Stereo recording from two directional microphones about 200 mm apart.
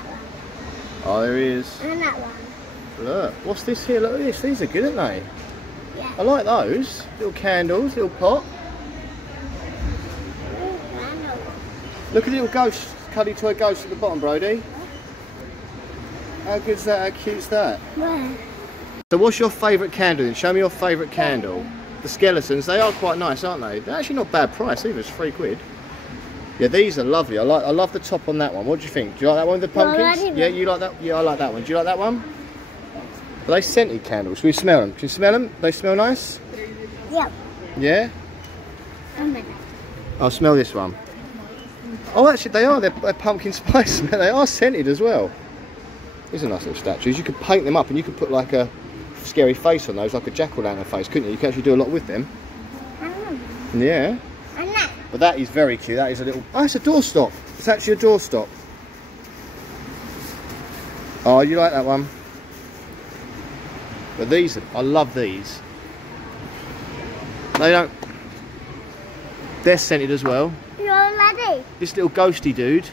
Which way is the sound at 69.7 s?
10° right (ahead or behind).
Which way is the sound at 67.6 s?
5° right (ahead or behind).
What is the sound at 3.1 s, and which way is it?
Speech, 5° right (ahead or behind).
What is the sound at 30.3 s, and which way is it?
Speech, 5° left (ahead or behind).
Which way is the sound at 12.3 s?
5° right (ahead or behind).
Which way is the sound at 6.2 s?
Centre (ahead or behind).